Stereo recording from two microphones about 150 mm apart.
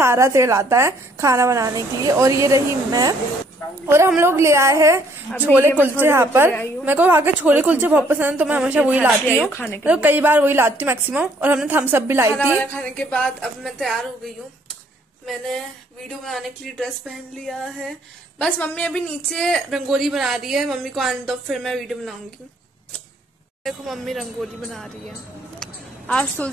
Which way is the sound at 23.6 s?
Centre (ahead or behind).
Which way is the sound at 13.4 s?
Centre (ahead or behind).